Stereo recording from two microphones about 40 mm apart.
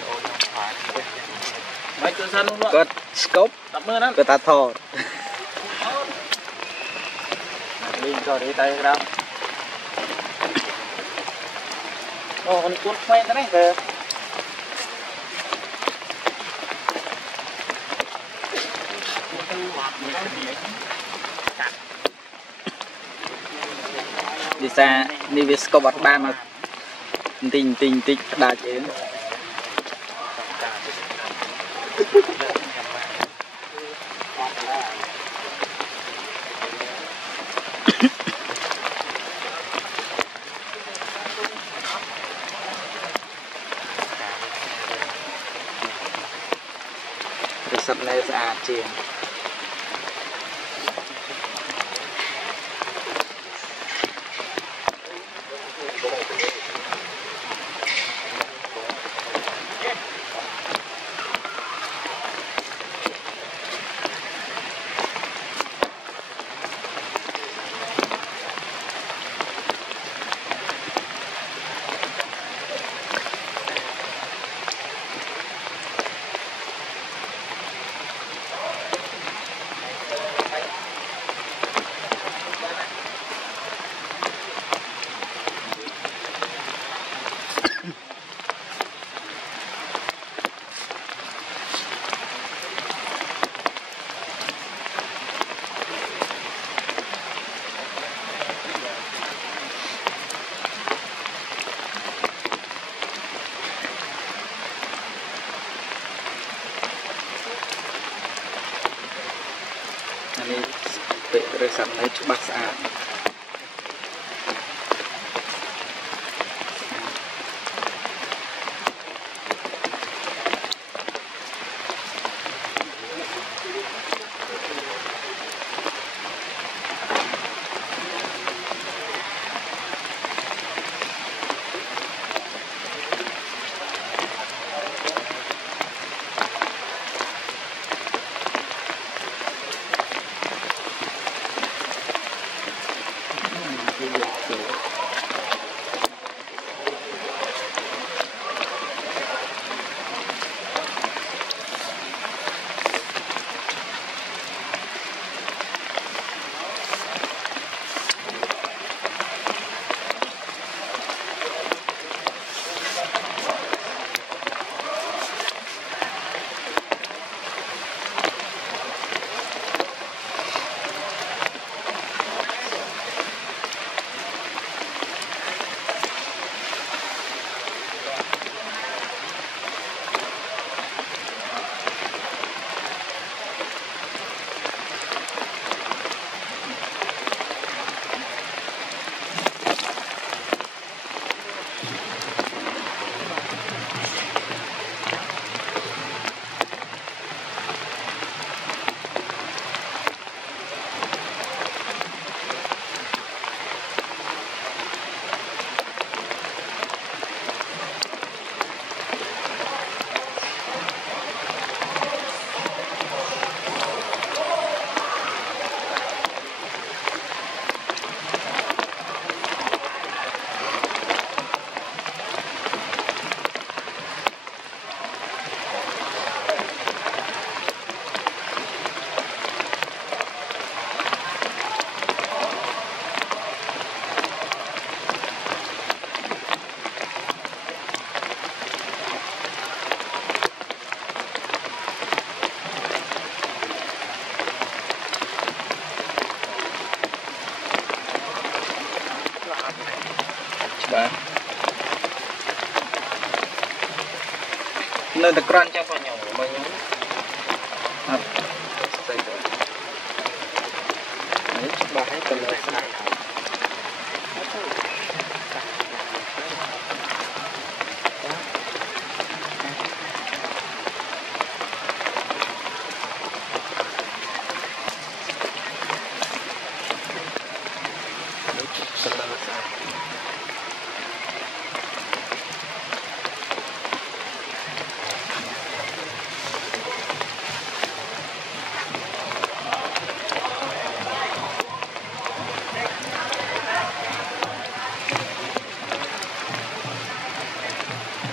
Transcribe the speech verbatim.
mấy cơ sân luôn cơ scope cơ ta thò lên cho đi tay ra ô con cuốn quay cái này kìa đi xa đi về scope bật ba mà tình tình tình đá chế sắp này ra chiên rồi sẵn lấy cho bác xã nơi tập run trong phòng nhỏ của mình à, xây rồi đấy bà hãy cần lời sai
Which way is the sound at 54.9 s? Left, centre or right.
Centre.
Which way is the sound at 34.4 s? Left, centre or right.
Centre.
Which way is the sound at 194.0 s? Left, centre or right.
Right.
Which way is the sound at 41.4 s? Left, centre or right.
Centre.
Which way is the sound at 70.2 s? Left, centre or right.
Centre.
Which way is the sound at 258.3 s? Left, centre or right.
Centre.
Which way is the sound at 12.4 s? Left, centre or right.
Centre.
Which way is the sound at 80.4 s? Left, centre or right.
Centre.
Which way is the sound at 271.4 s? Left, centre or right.
Centre.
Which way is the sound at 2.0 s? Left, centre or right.
Centre.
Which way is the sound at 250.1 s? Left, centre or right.
Centre.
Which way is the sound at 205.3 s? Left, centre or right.
Centre.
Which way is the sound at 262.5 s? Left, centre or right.
Centre.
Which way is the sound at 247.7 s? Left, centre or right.
Centre.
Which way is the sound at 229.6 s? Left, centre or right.
Centre.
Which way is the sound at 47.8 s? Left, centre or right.
Centre.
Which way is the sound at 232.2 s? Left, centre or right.
Centre.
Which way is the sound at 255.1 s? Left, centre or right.
Centre.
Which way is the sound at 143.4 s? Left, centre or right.
Centre.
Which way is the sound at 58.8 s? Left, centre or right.
Centre.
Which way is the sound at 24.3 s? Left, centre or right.
Centre.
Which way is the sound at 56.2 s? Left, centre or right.
Right.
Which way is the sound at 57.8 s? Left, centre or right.
Right.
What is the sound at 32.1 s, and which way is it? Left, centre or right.
Speech, centre.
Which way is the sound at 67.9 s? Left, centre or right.
Centre.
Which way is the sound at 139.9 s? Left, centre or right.
Centre.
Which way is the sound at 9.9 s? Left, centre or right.
Centre.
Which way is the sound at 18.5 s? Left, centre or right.
Left.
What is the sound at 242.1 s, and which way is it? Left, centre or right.
Rain on surface, centre.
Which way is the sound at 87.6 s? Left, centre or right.
Centre.